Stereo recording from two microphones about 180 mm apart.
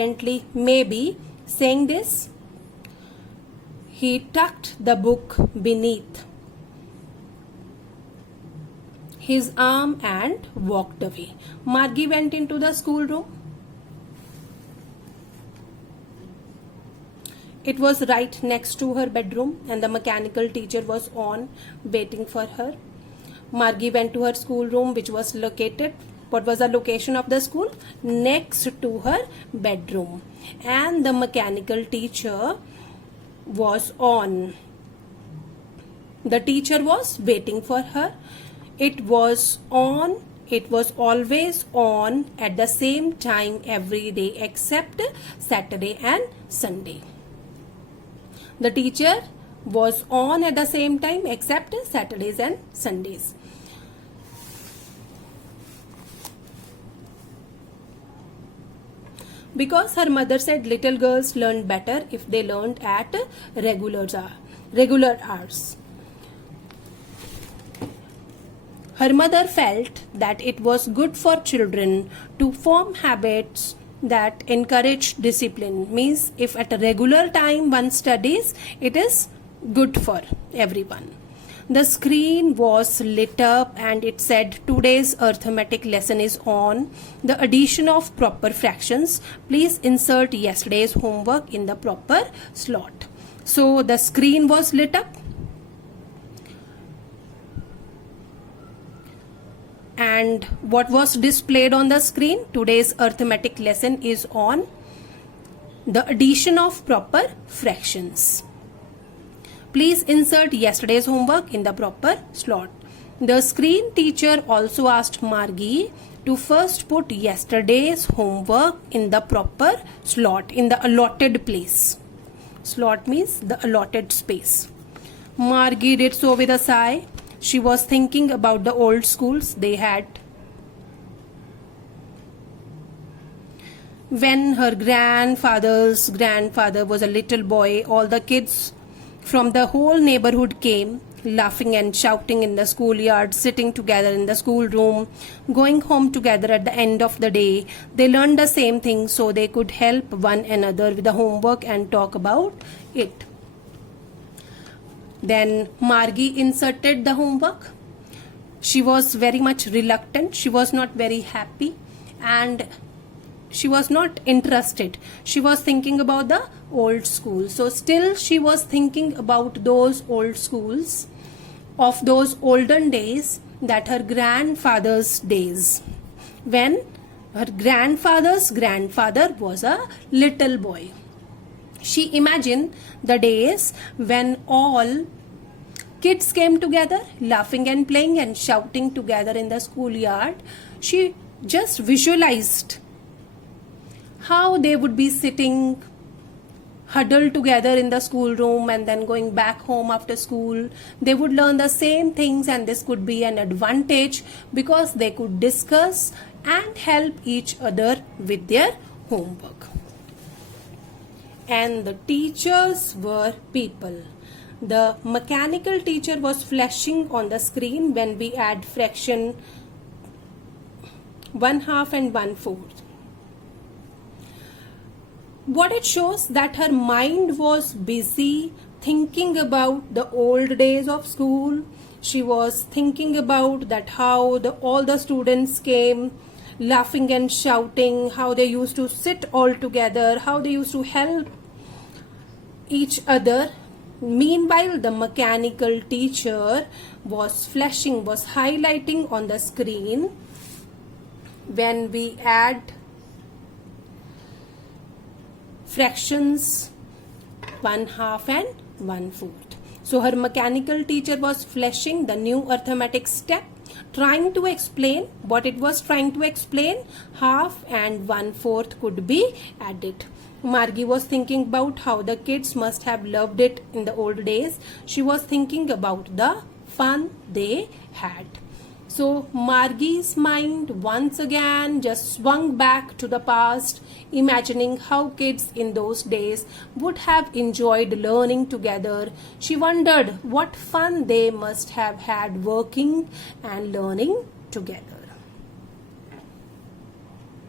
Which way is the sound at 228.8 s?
30° left (ahead or behind).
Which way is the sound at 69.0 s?
40° left (ahead or behind).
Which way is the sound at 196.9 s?
50° left (ahead or behind).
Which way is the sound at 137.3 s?
55° left (ahead or behind).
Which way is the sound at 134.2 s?
50° left (ahead or behind).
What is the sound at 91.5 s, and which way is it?
A woman's voice, 50° left (ahead or behind).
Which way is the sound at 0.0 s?
30° left (ahead or behind).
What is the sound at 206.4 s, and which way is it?
A woman's voice, 45° left (ahead or behind).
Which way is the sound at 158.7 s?
50° left (ahead or behind).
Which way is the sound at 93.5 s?
50° left (ahead or behind).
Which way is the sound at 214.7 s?
30° left (ahead or behind).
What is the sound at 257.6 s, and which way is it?
A woman's voice, 30° left (ahead or behind).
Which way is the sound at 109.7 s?
50° left (ahead or behind).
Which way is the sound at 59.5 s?
35° left (ahead or behind).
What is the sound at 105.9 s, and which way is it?
A woman's voice, 50° left (ahead or behind).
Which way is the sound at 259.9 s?
30° left (ahead or behind).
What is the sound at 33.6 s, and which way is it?
Speech, 35° left (ahead or behind).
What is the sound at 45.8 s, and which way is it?
A woman's voice, 30° left (ahead or behind).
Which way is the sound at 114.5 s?
50° left (ahead or behind).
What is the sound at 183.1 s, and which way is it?
Speech, 50° left (ahead or behind).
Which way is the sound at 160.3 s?
55° left (ahead or behind).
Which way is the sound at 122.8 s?
55° left (ahead or behind).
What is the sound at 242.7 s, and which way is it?
A woman's voice, 25° left (ahead or behind).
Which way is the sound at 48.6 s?
30° left (ahead or behind).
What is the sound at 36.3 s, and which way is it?
Speech, 30° left (ahead or behind).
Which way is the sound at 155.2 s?
50° left (ahead or behind).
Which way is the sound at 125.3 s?
50° left (ahead or behind).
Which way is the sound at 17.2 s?
30° left (ahead or behind).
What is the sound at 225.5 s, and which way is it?
Speech, 30° left (ahead or behind).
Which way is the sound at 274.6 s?
30° left (ahead or behind).